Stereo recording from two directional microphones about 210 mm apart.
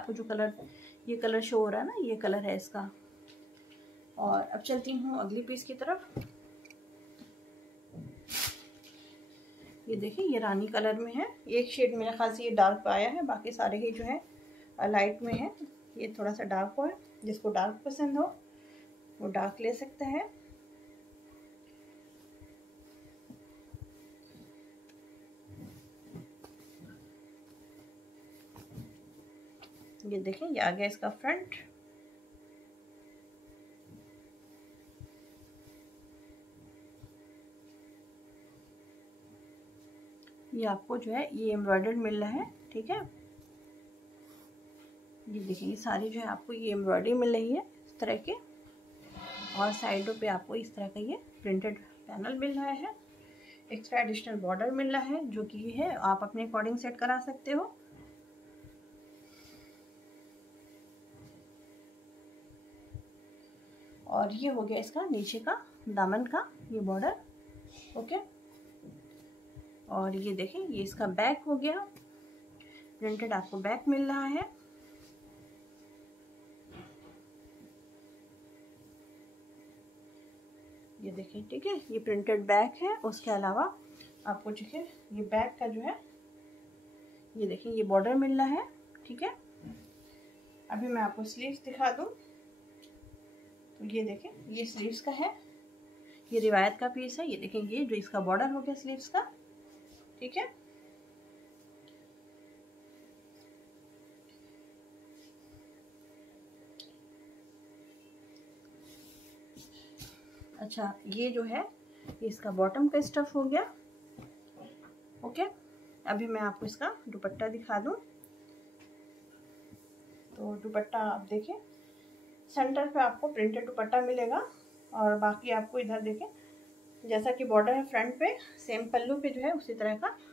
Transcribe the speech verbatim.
आपको जो कलर, ये कलर शो हो रहा है ना, ये कलर है इसका। और अब चलती हूँ अगली पीस की तरफ। ये देखें, ये रानी कलर में है। एक शेड मेरे ख्याल से ये डार्क आया है, बाकी सारे ही जो है लाइट में है। ये थोड़ा सा डार्क हो है, जिसको डार्क पसंद हो वो डार्क ले सकते हैं। ये देखें, ये आ गया इसका फ्रंट। ये आपको जो है ये एम्ब्रॉयडर्ड मिल रहा है, ठीक है। ये देखें, ये सारी जो है आपको ये एम्ब्रॉयडरी मिल रही है इस तरह के, और साइडों पे आपको इस तरह का ये प्रिंटेड पैनल मिल रहा है। एक्स्ट्रा एडिशनल बॉर्डर मिल रहा है, जो कि ये है आप अपने अकॉर्डिंग सेट करा सकते हो। और ये हो गया इसका नीचे का दामन का ये बॉर्डर, ओके। और ये देखें, ये इसका बैक हो गया, प्रिंटेड आपको बैक मिल रहा है। ये देखें, ठीक है, ये प्रिंटेड बैक है। उसके अलावा आपको जो है ये बैक का जो है ये देखें ये बॉर्डर मिल रहा है, ठीक है। अभी मैं आपको स्लीव्स दिखा दूं तो ये देखें, ये स्लीव्स का है, ये रिवायत का पीस है। ये देखें, ये जो इसका बॉर्डर हो गया स्लीव्स का, ठीक है। अच्छा, ये जो है इसका बॉटम का स्टफ हो गया, ओके। अभी मैं आपको इसका दुपट्टा दिखा दूं तो दुपट्टा आप देखें, सेंटर पे आपको प्रिंटेड दुपट्टा मिलेगा, और बाकी आपको इधर देखें जैसा कि बॉर्डर है फ्रंट पे, सेम पल्लू पे जो है उसी तरह का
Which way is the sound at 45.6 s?
10° left (ahead or behind).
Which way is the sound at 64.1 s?
25° left (ahead or behind).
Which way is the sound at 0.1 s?
15° left (ahead or behind).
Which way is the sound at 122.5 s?
Centre (ahead or behind).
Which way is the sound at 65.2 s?
15° left (ahead or behind).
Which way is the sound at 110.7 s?
10° right (ahead or behind).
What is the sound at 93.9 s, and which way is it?
A woman's voice, centre (ahead or behind).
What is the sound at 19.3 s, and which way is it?
A woman's voice, 5° left (ahead or behind).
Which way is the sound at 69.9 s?
5° left (ahead or behind).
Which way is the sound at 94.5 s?
20° left (ahead or behind).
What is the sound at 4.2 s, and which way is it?
Speech, 25° right (ahead or behind).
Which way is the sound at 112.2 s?
10° left (ahead or behind).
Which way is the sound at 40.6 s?
10° left (ahead or behind).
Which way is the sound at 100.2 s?
5° left (ahead or behind).